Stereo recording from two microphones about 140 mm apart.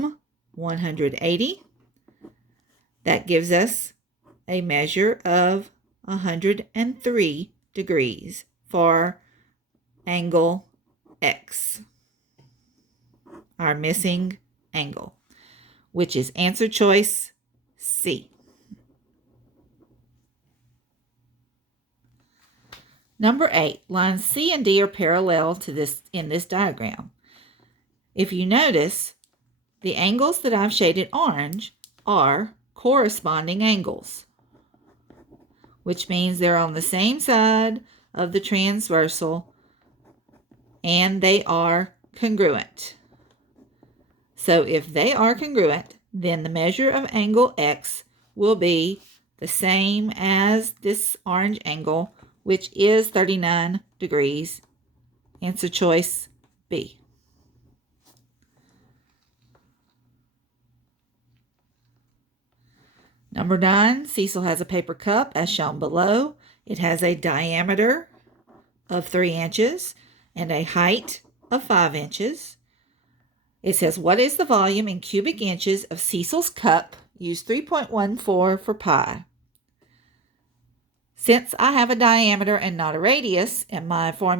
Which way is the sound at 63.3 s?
40° right (ahead or behind).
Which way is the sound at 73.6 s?
45° right (ahead or behind).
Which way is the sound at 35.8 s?
45° right (ahead or behind).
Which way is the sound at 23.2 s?
40° right (ahead or behind).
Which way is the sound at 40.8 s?
45° right (ahead or behind).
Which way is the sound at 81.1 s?
50° right (ahead or behind).